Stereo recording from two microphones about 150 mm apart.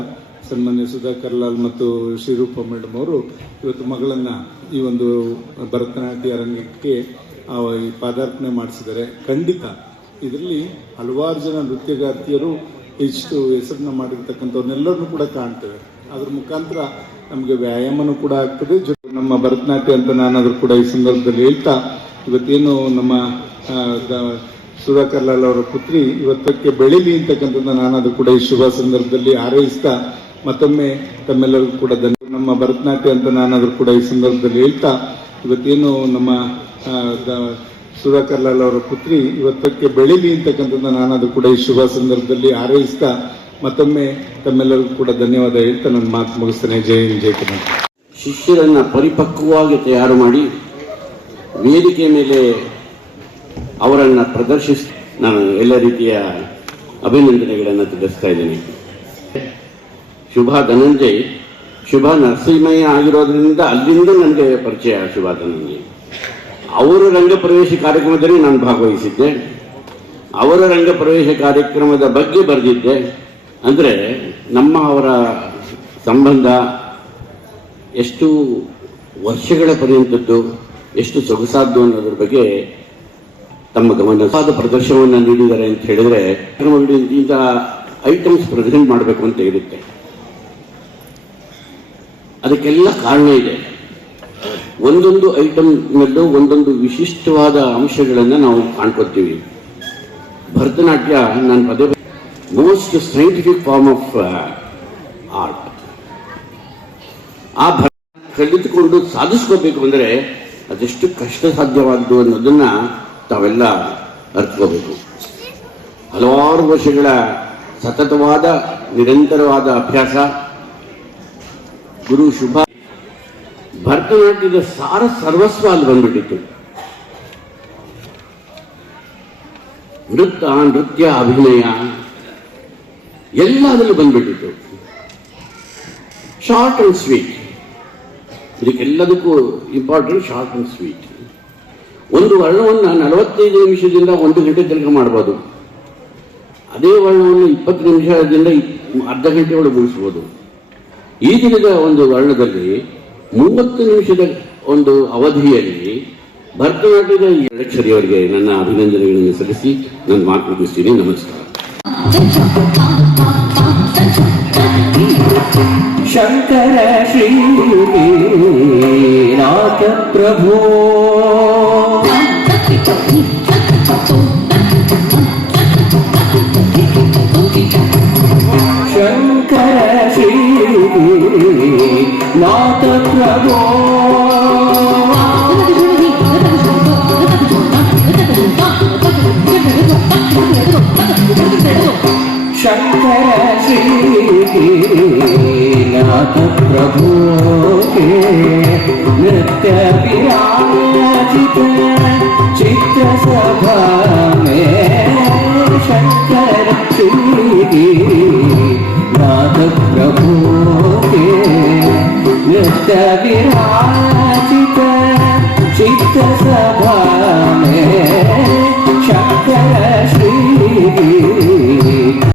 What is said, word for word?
ಸನ್ಮಾನ್ಯ ಸುಧಾಕರ್ ಲಾಲ್ ಮತ್ತು ಶ್ರೀರೂಪ ಮೇಡಮ್ ಅವರು ಇವತ್ತು ಮಗಳನ್ನು ಈ ಒಂದು ಭರತನಾಟ್ಯ ರಂಗಕ್ಕೆ ಈ ಪಾದಾರ್ಪಣೆ ಮಾಡಿಸಿದ್ದಾರೆ. ಖಂಡಿತ ಇದರಲ್ಲಿ ಹಲವಾರು ಜನ ನೃತ್ಯಗಾರ್ತಿಯರು ಇಷ್ಟು ಹೆಸರನ್ನ ಮಾಡಿರ್ತಕ್ಕಂಥವ್ರನ್ನೆಲ್ಲರನ್ನೂ ಕೂಡ ಕಾಣ್ತೇವೆ. ಅದ್ರ ಮುಖಾಂತರ ನಮಗೆ ವ್ಯಾಯಾಮನೂ ಕೂಡ ಆಗ್ತದೆ. ಜೊತೆ ನಮ್ಮ ಭರತನಾಟ್ಯ ಅಂತ ನಾನಾದರೂ ಕೂಡ ಈ ಸಂದರ್ಭದಲ್ಲಿ ಹೇಳ್ತಾ, ಇವತ್ತೇನು ನಮ್ಮ ಸುಧಾಕರ್ ಲಾಲ್ ಅವರ ಪುತ್ರಿ ಇವತ್ತಕ್ಕೆ ಬೆಳೀಲಿ ಅಂತಕ್ಕಂಥದ್ದು ನಾನಾದರೂ ಕೂಡ ಈ ಶುಭ ಸಂದರ್ಭದಲ್ಲಿ ಹಾರೈಸ್ತಾ ಮತ್ತೊಮ್ಮೆ ತಮ್ಮೆಲ್ಲರಿಗೂ ಕೂಡ ಧನ್ಯವಾದ. ನಮ್ಮ ಭರತನಾಟ್ಯ ಅಂತ ನಾನಾದರೂ ಕೂಡ ಈ ಸಂದರ್ಭದಲ್ಲಿ ಹೇಳ್ತಾ, ಇವತ್ತೇನು ನಮ್ಮ ಸುಧಾಕರ್ ಲಾಲ್ ಅವರ ಪುತ್ರಿ ಇವತ್ತಕ್ಕೆ ಬೆಳೀಲಿ ಅಂತಕ್ಕಂಥದ್ದು ನಾನಾದರೂ ಕೂಡ ಈ ಶುಭ ಸಂದರ್ಭದಲ್ಲಿ ಹಾರೈಸ್ತಾ ಮತ್ತೊಮ್ಮೆ ತಮ್ಮೆಲ್ಲರಿಗೂ ಕೂಡ ಧನ್ಯವಾದ ಹೇಳ್ತಾ ನನ್ನ ಮಾತು ಮುಗಿಸ್ತೇನೆ. ಜೈ ಹಿಂದ್, ಜೈ ಕರ್ನಾಟಕ. ಶಿಷ್ಯರನ್ನ ಪರಿಪಕ್ವವಾಗಿ ತಯಾರು ಮಾಡಿ ವೇದಿಕೆ ಮೇಲೆ ಅವರನ್ನು ಪ್ರದರ್ಶಿಸಿ ನಾನು ಎಲ್ಲ ರೀತಿಯ ಅಭಿನಂದನೆಗಳನ್ನು ತಿಳಿಸ್ತಾ ಇದ್ದೀನಿ. ಶುಭಾ ಧನಂಜಯ್ ಶುಭಾ ನರಸಿಂಹಯ್ಯ ಆಗಿರೋದ್ರಿಂದ ಅಲ್ಲಿಂದ ನನಗೆ ಪರಿಚಯ. ಶುಭಾ ಧನಂಜಯ್ ಅವರ ರಂಗ ಪ್ರವೇಶ ಕಾರ್ಯಕ್ರಮದಲ್ಲಿ ನಾನು ಭಾಗವಹಿಸಿದ್ದೆ. ಅವರ ರಂಗ ಪ್ರವೇಶ ಕಾರ್ಯಕ್ರಮದ ಬಗ್ಗೆ ಬರೆದಿದ್ದೆ. ಅಂದರೆ ನಮ್ಮ ಅವರ ಸಂಬಂಧ ಎಷ್ಟು ವರ್ಷಗಳ ಪರ್ಯಂತದ್ದು, ಎಷ್ಟು ಸೊಗಸಾದ್ದು ಅನ್ನೋದ್ರ ಬಗ್ಗೆ ತಮ್ಮ ಗಮನವಾದ ಪ್ರದರ್ಶನವನ್ನು ನೀಡಿದ್ದಾರೆ ಅಂತ ಹೇಳಿದರೆ, ಇಂಥ ಐಟಮ್ಸ್ ಪ್ರೆಸೆಂಟ್ ಮಾಡಬೇಕು ಅಂತ ಇರುತ್ತೆ. ಅದಕ್ಕೆಲ್ಲ ಕಾರಣ ಇದೆ. ಒಂದೊಂದು ಐಟಮ್ನಲ್ಲೂ ಒಂದೊಂದು ವಿಶಿಷ್ಟವಾದ ಅಂಶಗಳನ್ನು ನಾವು ಕಾಣ್ಕೊತೀವಿ. ಭರತನಾಟ್ಯ ನಾನು ಪದೇ most scientific form of art. ಆ ಭರತನಾಟ್ಯ ಕಲಿತುಕೊಂಡು ಸಾಧಿಸ್ಕೋಬೇಕು ಅಂದರೆ ಅದೆಷ್ಟು ಕಷ್ಟ ಸಾಧ್ಯವಾದ್ದು ಅನ್ನೋದನ್ನ ತಾವೆಲ್ಲ ಅರ್ಥಕೋಬೇಕು. ಹಲವಾರು ವರ್ಷಗಳ ಸತತವಾದ ನಿರಂತರವಾದ ಅಭ್ಯಾಸ. ಗುರು ಶುಭ ಭರತನಾಟ್ಯದ ಸಾರ ಸರ್ವಸ್ವ ಅಲ್ಲಿ ಬಂದ್ಬಿಟ್ಟಿತ್ತು. ನೃತ್ಯ ನೃತ್ಯ ಅಭಿನಯ ಎಲ್ಲ ಅದರಲ್ಲಿ ಬಂದ್ಬಿಟ್ಟಿತ್ತು. Short and sweet, ಇದಕ್ಕೆಲ್ಲದಕ್ಕೂ important short and sweet. ಒಂದು ವರ್ಣವನ್ನು ನಲವತ್ತೈದು ನಿಮಿಷದಿಂದ ಒಂದು ಗಂಟೆ ತನಕ ಮಾಡ್ಬೋದು. ಅದೇ ವರ್ಣವನ್ನು ಇಪ್ಪತ್ತು ನಿಮಿಷದಿಂದ ಅರ್ಧ ಗಂಟೆ ಒಳಗೆ ಮುಗಿಸ್ಬೋದು. ಈ ದಿನದ ಒಂದು ವರ್ಣದಲ್ಲಿ ಮೂವತ್ತು ನಿಮಿಷದ ಒಂದು ಅವಧಿಯಲ್ಲಿ ಭರತನಾಟ್ಯದ ಅಧ್ಯಕ್ಷರಿಯವರಿಗೆ ನನ್ನ ಅಭಿನಂದನೆಗಳನ್ನು ಸಲ್ಲಿಸಿ ನಾನು ಮಾತು ಮುಗಿಸ್ತೀನಿ. ನಮಸ್ಕಾರ. ಶಂಕರ ಶ್ರೀ ನಾಥ ಪ್ರಭು ಶಂಕರ ಶ್ರೀ ನಾಥ ಪ್ರಭು ಶಂಕರ ಶ್ರೀ ನಾಥ ಪ್ರಭು नृत्य विराजित चित्र सभा में शंकर श्री नाथ प्रभु के नृत्य विराजित चित्र सभा में शंकर श्री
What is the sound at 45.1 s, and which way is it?
A man's voice, 25° right (ahead or behind).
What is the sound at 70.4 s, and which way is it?
A man's voice, 25° right (ahead or behind).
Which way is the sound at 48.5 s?
30° right (ahead or behind).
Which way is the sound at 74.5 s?
30° right (ahead or behind).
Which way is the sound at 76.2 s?
25° right (ahead or behind).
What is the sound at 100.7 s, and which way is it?
A man's voice, 25° right (ahead or behind).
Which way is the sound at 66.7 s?
20° right (ahead or behind).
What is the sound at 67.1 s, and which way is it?
A man's voice, 35° right (ahead or behind).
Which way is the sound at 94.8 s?
25° right (ahead or behind).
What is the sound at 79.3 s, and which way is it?
A man's voice, 30° right (ahead or behind).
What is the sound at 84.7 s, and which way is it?
A man's voice, 25° right (ahead or behind).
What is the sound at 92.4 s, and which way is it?
A man's voice, 25° right (ahead or behind).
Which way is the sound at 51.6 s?
35° right (ahead or behind).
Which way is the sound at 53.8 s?
35° right (ahead or behind).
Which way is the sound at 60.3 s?
35° right (ahead or behind).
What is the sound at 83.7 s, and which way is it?
A man's voice, 35° right (ahead or behind).